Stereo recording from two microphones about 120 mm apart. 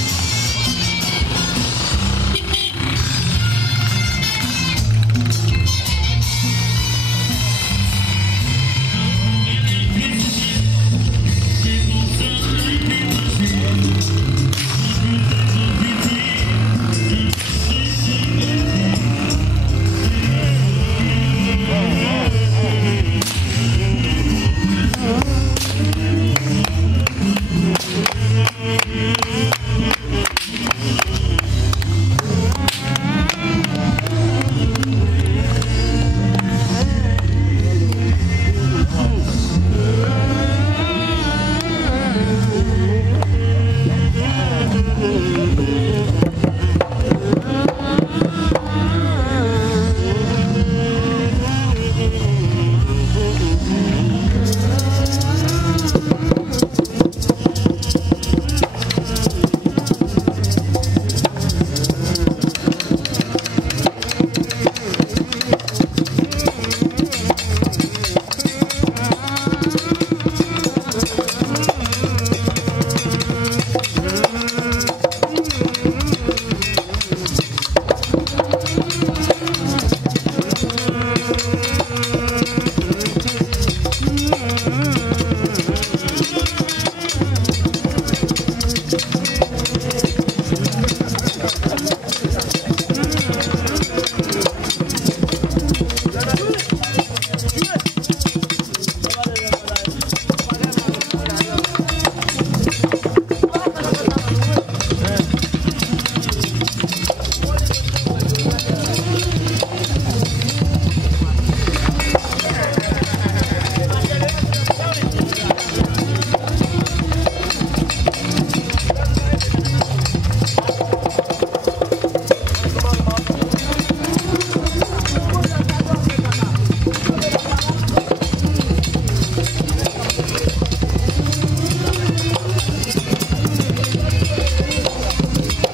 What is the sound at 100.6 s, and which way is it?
Music, 40° left (ahead or behind).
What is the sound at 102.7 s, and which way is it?
Music, 10° left (ahead or behind).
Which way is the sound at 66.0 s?
35° left (ahead or behind).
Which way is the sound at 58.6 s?
40° left (ahead or behind).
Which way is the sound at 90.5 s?
30° left (ahead or behind).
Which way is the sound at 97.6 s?
40° left (ahead or behind).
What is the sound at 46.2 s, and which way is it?
Music, 20° left (ahead or behind).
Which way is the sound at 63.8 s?
45° left (ahead or behind).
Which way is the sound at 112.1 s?
35° left (ahead or behind).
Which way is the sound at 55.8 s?
35° left (ahead or behind).